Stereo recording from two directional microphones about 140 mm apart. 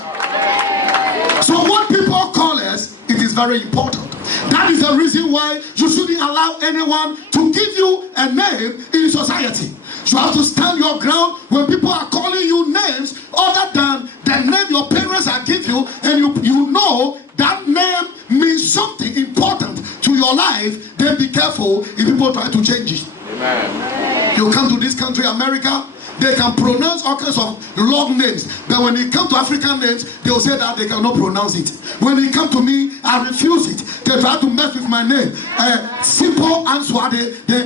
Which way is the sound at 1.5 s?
15° left (ahead or behind).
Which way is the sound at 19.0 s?
15° left (ahead or behind).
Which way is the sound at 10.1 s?
10° left (ahead or behind).